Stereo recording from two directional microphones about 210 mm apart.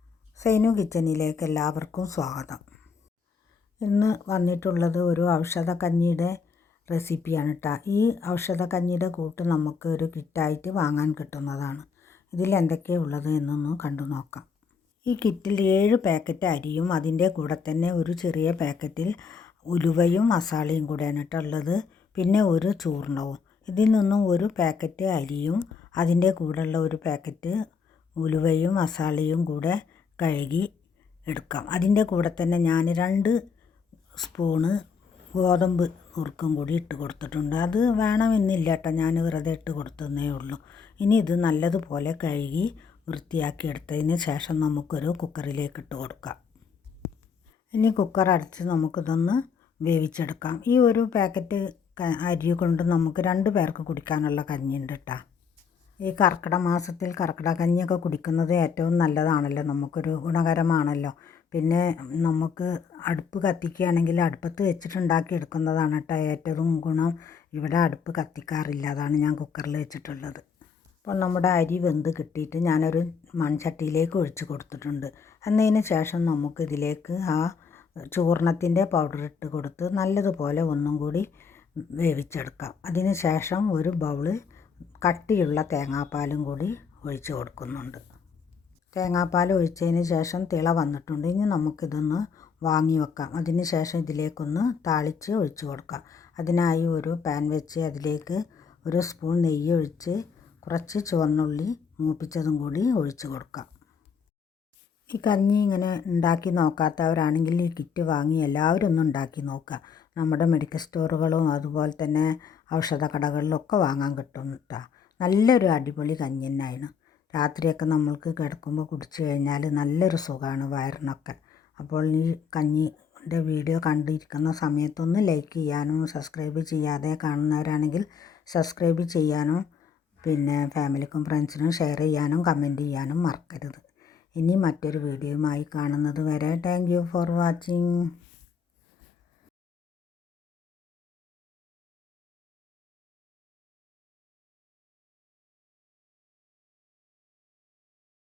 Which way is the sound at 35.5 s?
5° left (ahead or behind).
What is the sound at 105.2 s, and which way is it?
A woman's voice, 20° left (ahead or behind).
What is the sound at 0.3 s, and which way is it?
Speech, 15° left (ahead or behind).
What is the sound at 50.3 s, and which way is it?
Speech, 20° left (ahead or behind).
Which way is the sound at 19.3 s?
15° left (ahead or behind).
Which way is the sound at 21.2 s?
5° left (ahead or behind).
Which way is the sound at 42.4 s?
5° left (ahead or behind).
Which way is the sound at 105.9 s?
20° left (ahead or behind).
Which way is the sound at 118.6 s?
35° left (ahead or behind).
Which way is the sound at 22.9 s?
15° left (ahead or behind).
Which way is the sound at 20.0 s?
5° left (ahead or behind).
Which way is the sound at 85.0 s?
15° left (ahead or behind).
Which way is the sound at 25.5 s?
15° left (ahead or behind).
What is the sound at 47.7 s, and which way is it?
Speech, 20° left (ahead or behind).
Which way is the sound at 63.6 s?
5° left (ahead or behind).